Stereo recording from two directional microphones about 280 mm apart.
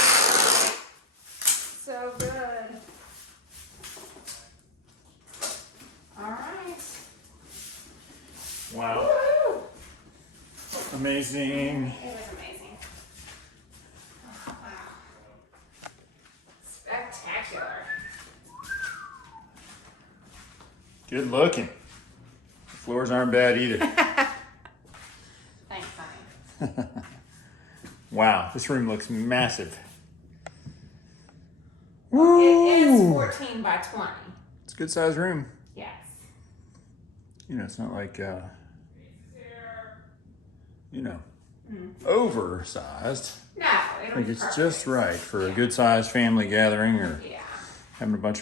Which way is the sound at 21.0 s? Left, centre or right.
Centre.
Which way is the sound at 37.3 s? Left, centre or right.
Centre.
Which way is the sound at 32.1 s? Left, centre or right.
Centre.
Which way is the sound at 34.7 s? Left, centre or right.
Centre.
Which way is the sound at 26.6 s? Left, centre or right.
Centre.